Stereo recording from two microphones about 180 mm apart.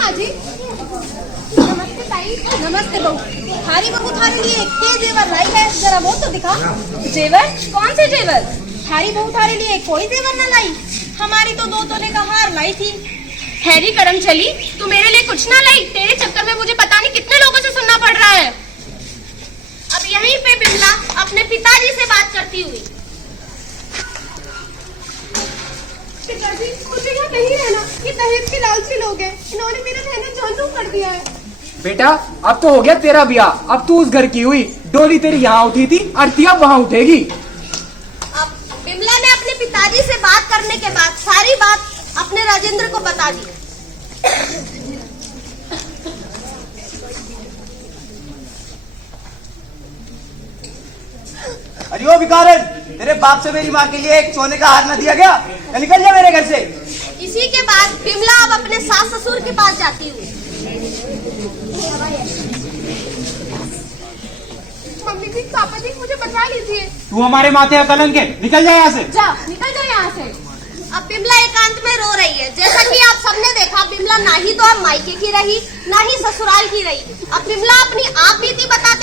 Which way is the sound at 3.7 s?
20° right (ahead or behind).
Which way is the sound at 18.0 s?
5° left (ahead or behind).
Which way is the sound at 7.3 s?
Centre (ahead or behind).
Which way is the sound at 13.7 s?
5° left (ahead or behind).